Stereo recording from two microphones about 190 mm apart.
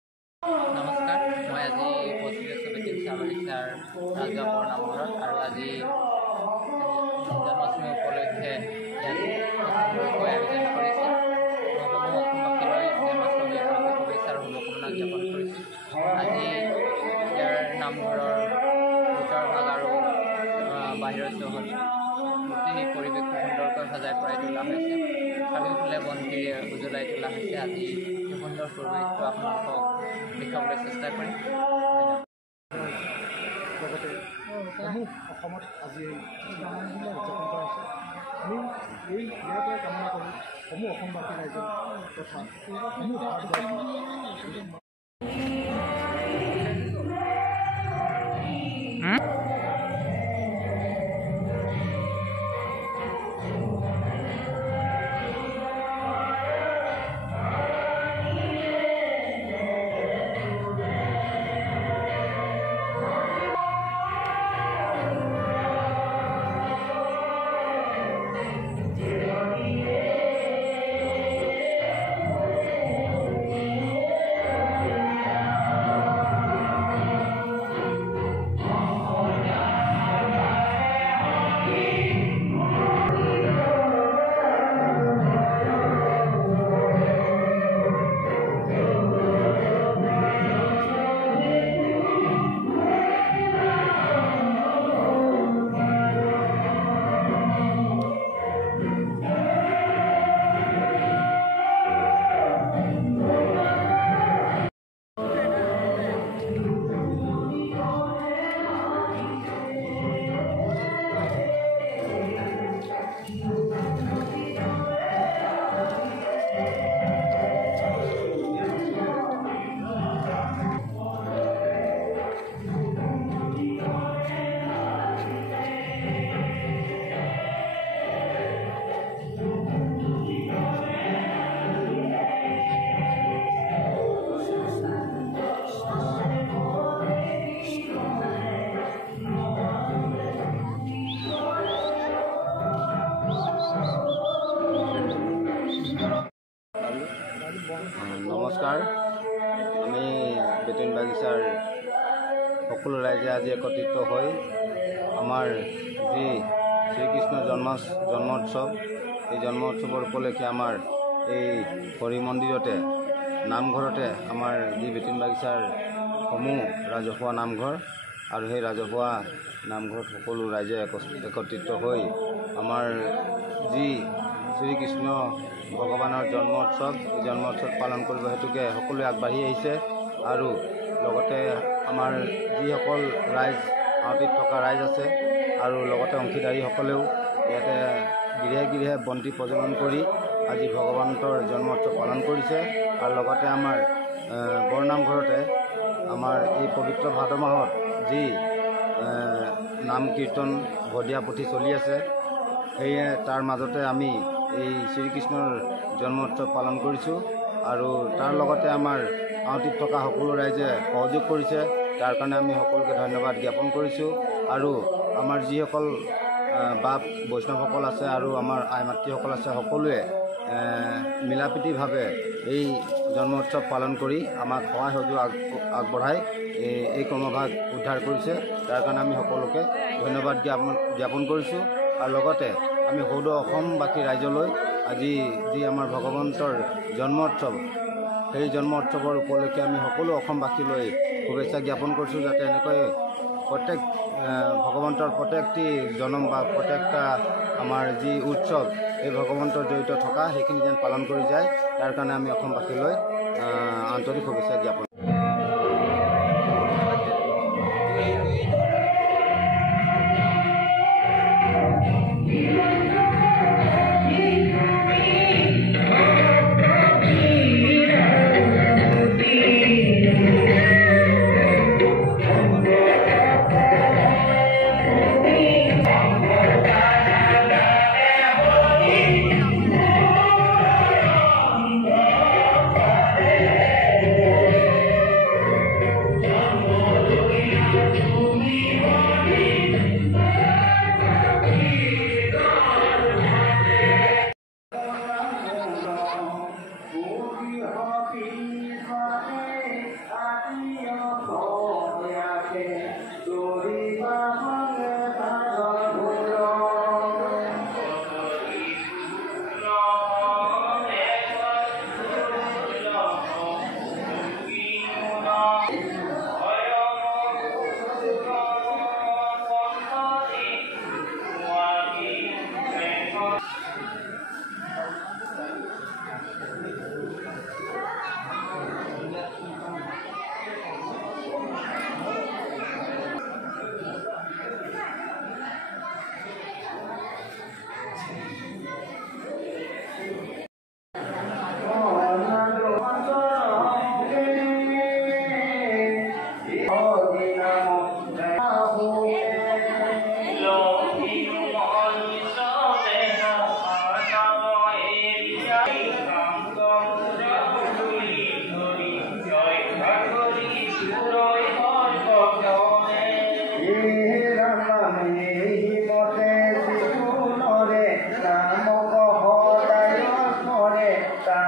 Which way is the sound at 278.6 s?
45° left (ahead or behind).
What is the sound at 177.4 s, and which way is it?
A man's voice, 5° left (ahead or behind).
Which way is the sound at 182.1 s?
60° right (ahead or behind).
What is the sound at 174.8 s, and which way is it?
A man's voice, 5° left (ahead or behind).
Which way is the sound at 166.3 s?
Centre (ahead or behind).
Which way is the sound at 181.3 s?
Centre (ahead or behind).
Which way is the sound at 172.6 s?
5° left (ahead or behind).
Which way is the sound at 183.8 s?
60° right (ahead or behind).